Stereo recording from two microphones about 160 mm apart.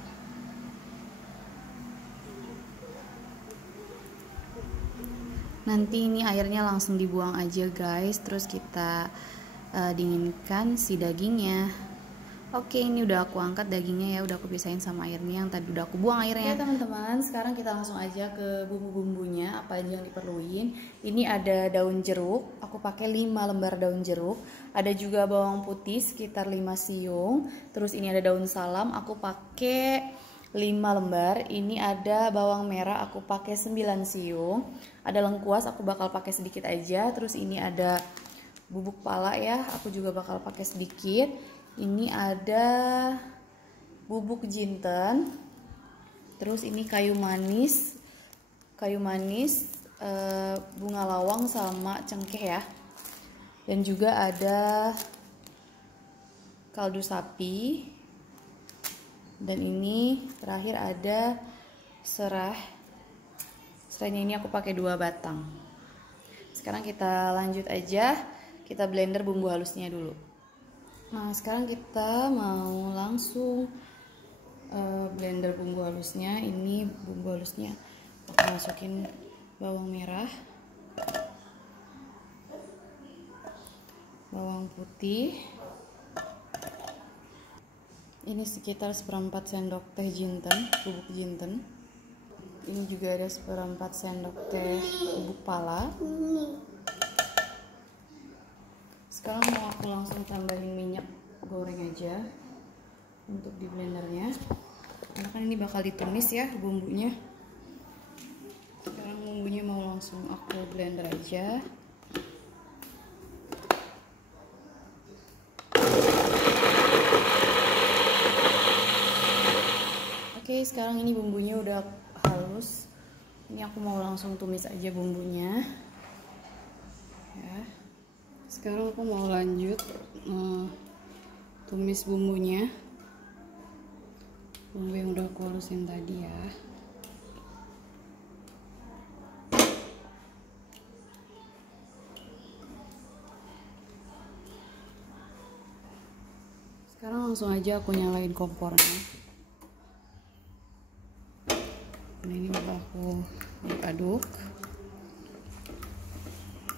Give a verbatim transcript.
Nanti ini airnya langsung dibuang aja guys, terus kita uh, dinginkan si dagingnya. Oke, ini udah aku angkat dagingnya ya, udah aku pisahin sama airnya yang tadi udah aku buang airnya. Oke teman-teman, sekarang kita langsung aja ke bumbu-bumbunya, apa aja yang diperluin. Ini ada daun jeruk, aku pakai lima lembar daun jeruk. Ada juga bawang putih sekitar lima siung. Terus ini ada daun salam, aku pakai lima lembar. Ini ada bawang merah, aku pakai sembilan siung. Ada lengkuas, aku bakal pakai sedikit aja. Terus ini ada bubuk pala ya, aku juga bakal pakai sedikit. Ini ada bubuk jinten. Terus ini kayu manis, kayu manis, e, bunga lawang sama cengkeh ya. Dan juga ada kaldu sapi. Dan ini terakhir ada serai. Serainya ini aku pakai dua batang. Sekarang kita lanjut aja, kita blender bumbu halusnya dulu. Nah sekarang kita mau langsung uh, blender bumbu halusnya. Ini bumbu halusnya aku masukin bawang merah, bawang putih. Ini sekitar seperempat sendok teh jinten, bubuk jinten. Ini juga ada seperempat sendok teh bubuk pala. Sekarang mau aku langsung tambahin minyak goreng aja untuk di blendernya. Karena kan ini bakal ditumis ya bumbunya. Sekarang bumbunya mau langsung aku blender aja. Oke, sekarang ini bumbunya udah halus. Ini aku mau langsung tumis aja bumbunya. Ya. Sekarang aku mau lanjut uh, tumis bumbunya. Bumbu yang udah aku halusin tadi ya. Sekarang langsung aja aku nyalain kompornya. Nah, ini udah aku aduk.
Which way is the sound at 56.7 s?
5° left (ahead or behind).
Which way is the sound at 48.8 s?
5° left (ahead or behind).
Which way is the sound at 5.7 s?
25° right (ahead or behind).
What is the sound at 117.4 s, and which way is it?
Vehicle, 10° left (ahead or behind).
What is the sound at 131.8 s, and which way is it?
Speech, 65° right (ahead or behind).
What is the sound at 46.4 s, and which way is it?
A woman's voice, 50° left (ahead or behind).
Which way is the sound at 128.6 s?
65° right (ahead or behind).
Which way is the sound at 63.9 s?
10° left (ahead or behind).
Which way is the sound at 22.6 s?
20° left (ahead or behind).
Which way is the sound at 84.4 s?
55° left (ahead or behind).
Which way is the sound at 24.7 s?
10° left (ahead or behind).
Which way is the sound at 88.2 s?
25° left (ahead or behind).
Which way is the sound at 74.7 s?
70° left (ahead or behind).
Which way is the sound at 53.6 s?
30° left (ahead or behind).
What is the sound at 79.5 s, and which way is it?
A woman's voice, 55° left (ahead or behind).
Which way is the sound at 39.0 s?
15° left (ahead or behind).